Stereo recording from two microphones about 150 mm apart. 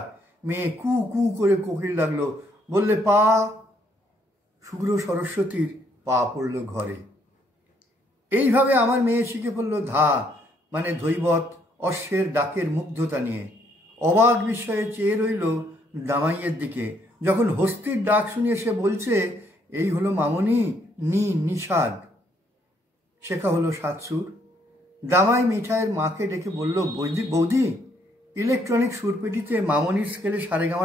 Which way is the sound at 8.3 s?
10° right (ahead or behind).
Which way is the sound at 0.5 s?
15° right (ahead or behind).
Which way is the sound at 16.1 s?
15° right (ahead or behind).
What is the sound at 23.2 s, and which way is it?
A man's voice, 15° right (ahead or behind).